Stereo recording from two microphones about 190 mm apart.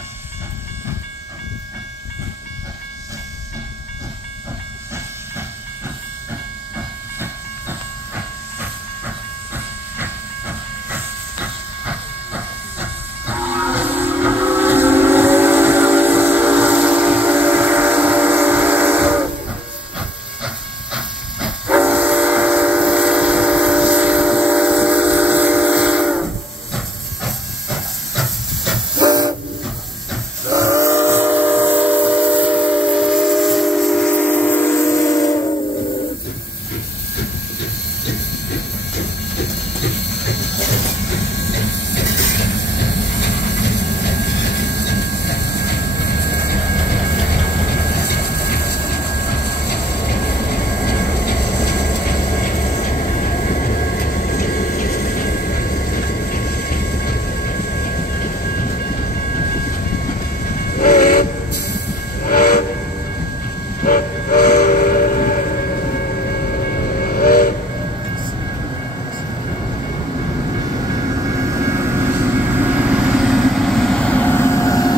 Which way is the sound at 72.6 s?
5° right (ahead or behind).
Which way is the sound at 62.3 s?
50° left (ahead or behind).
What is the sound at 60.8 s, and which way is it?
Train, 45° left (ahead or behind).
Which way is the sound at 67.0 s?
50° left (ahead or behind).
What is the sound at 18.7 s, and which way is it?
Steam whistle, 10° right (ahead or behind).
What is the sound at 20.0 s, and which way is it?
Hiss, 5° right (ahead or behind).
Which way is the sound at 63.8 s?
50° left (ahead or behind).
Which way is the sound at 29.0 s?
20° right (ahead or behind).